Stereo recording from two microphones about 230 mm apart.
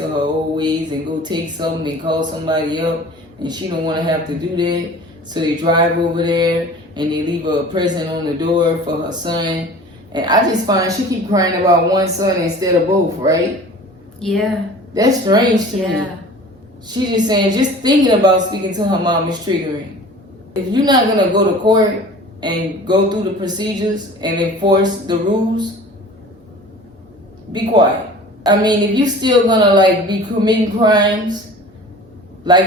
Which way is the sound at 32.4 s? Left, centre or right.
Centre.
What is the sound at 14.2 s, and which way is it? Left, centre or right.
Speech, centre.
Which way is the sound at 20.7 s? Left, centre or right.
Centre.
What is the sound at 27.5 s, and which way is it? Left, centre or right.
A woman's voice, centre.